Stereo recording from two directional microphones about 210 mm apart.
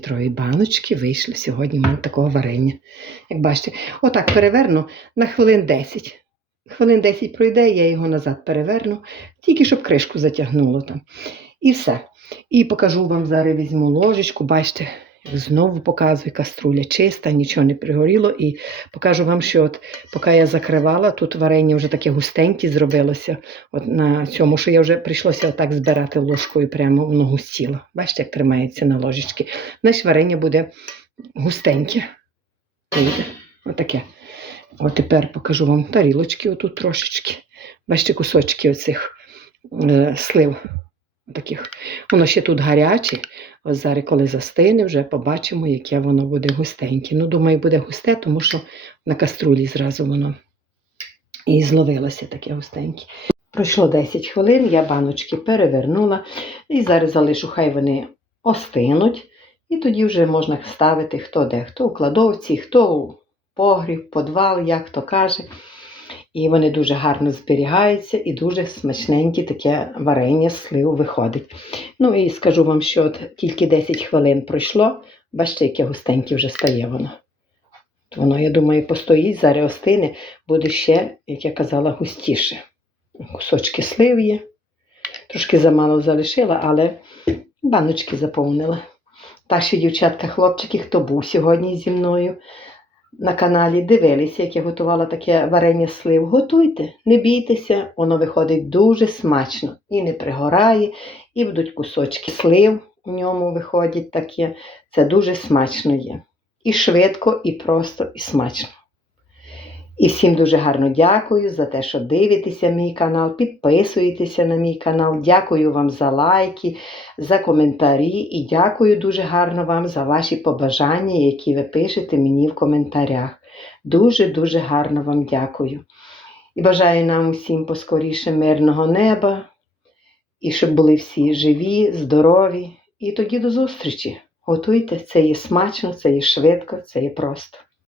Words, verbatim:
Троє баночки вийшли сьогодні в мене такого варення. Як бачите, отак переверну на хвилин десять. Хвилин десять пройде, я його назад переверну, тільки щоб кришку затягнуло там. І все. І покажу вам, зараз візьму ложечку, бачите, знову показую, каструля чиста, нічого не пригоріло. І покажу вам, що от, поки я закривала, тут варення вже таке густеньке зробилося. От на цьому, що я вже прийшлося отак збирати ложкою, прямо воно густіло. Бачите, як тримається на ложечці. Значить, варення буде густеньке. Отаке. От тепер покажу вам тарілочки отут трошечки. Бачите, кусочки оцих е, слив. Таких. Воно ще тут гаряче. Ось зараз, коли застине, вже побачимо, яке воно буде густеньке. Ну, думаю, буде густе, тому що на каструлі зразу воно і зловилося таке густеньке. Пройшло десять хвилин, я баночки перевернула. І зараз залишу, хай вони остинуть. І тоді вже можна ставити хто де. Хто у кладовці, хто у погріб, подвал, як хто каже. І вони дуже гарно зберігаються і дуже смачненьке таке варення з слив виходить. Ну і скажу вам, що от тільки десять хвилин пройшло, бачите, яке густеньке вже стає воно. Воно, я думаю, постоїть, зараз остине, буде ще, як я казала, густіше. Кусочки слив є. Трошки замало залишила, але баночки заповнила. Так що, дівчатка, хлопчики, хто був сьогодні зі мною на каналі, дивилися, як я готувала таке варення слив. Готуйте, не бійтеся, воно виходить дуже смачно. І не пригорає, і будуть кусочки слив у ньому виходять таке. Це дуже смачно є. І швидко, і просто, і смачно. І всім дуже гарно дякую за те, що дивитеся мій канал, підписуєтеся на мій канал. Дякую вам за лайки, за коментарі і дякую дуже гарно вам за ваші побажання, які ви пишете мені в коментарях. Дуже-дуже гарно вам дякую. І бажаю нам усім поскоріше мирного неба, і щоб були всі живі, здорові. І тоді до зустрічі. Готуйте, це є смачно, це є швидко, це є просто.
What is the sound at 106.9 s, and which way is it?
Speech, 20° left (ahead or behind).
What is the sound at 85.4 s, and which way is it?
Speech, 25° left (ahead or behind).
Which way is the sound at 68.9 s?
20° left (ahead or behind).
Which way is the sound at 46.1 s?
50° right (ahead or behind).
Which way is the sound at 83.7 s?
25° left (ahead or behind).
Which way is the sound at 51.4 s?
55° right (ahead or behind).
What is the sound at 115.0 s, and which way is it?
Speech, 25° left (ahead or behind).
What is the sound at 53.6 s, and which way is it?
Speech, 15° left (ahead or behind).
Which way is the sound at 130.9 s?
20° left (ahead or behind).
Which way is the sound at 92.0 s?
25° left (ahead or behind).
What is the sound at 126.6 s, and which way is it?
Speech, 25° left (ahead or behind).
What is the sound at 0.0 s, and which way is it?
Speech, 50° right (ahead or behind).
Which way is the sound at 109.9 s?
30° left (ahead or behind).